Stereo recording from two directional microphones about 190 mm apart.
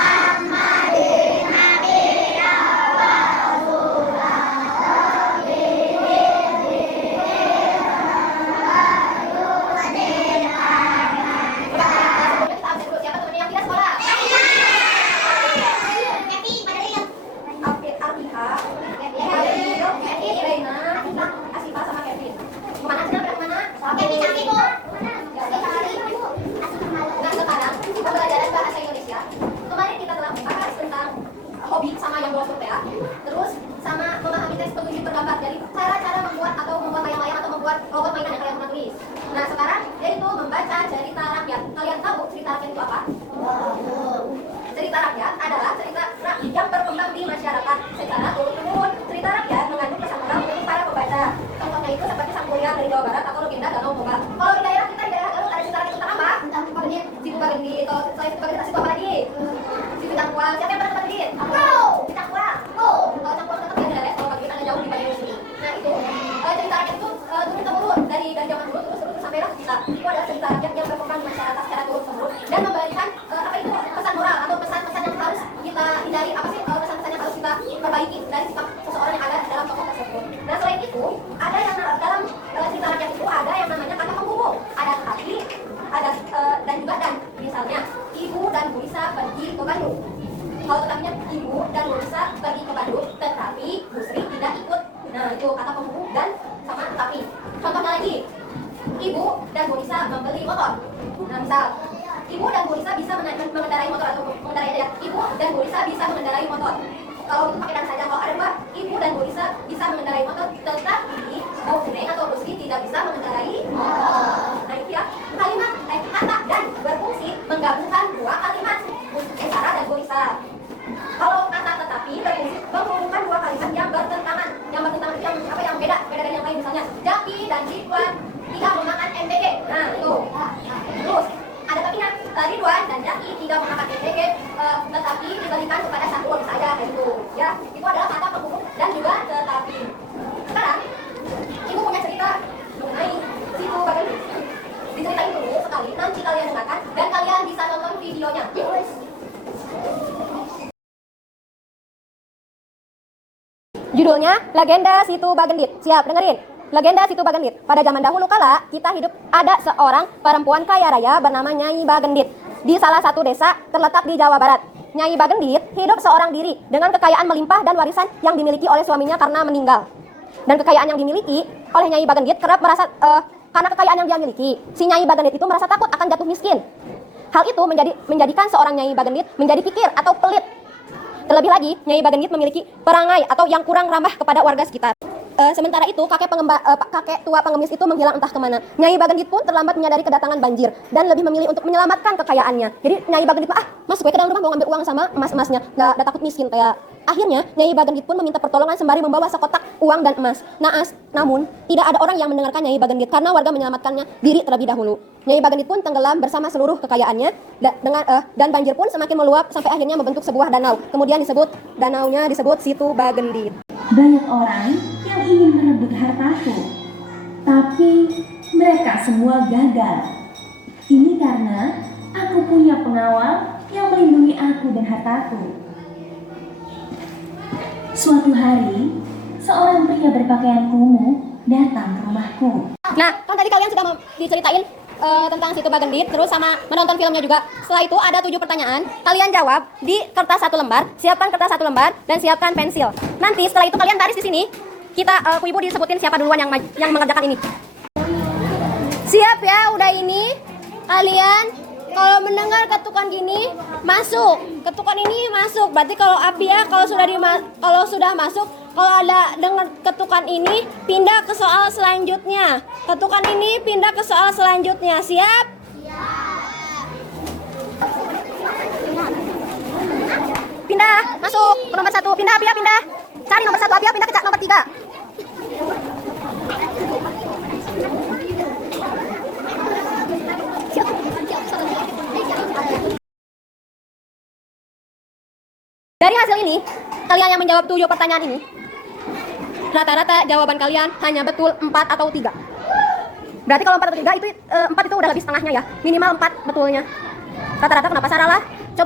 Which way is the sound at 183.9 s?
Centre (ahead or behind).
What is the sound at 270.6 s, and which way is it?
A woman's voice, 5° left (ahead or behind).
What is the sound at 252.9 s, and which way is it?
A woman's voice, 20° left (ahead or behind).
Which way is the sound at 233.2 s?
35° left (ahead or behind).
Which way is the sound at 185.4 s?
30° right (ahead or behind).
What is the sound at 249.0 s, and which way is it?
A woman's voice, 10° left (ahead or behind).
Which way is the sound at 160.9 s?
10° right (ahead or behind).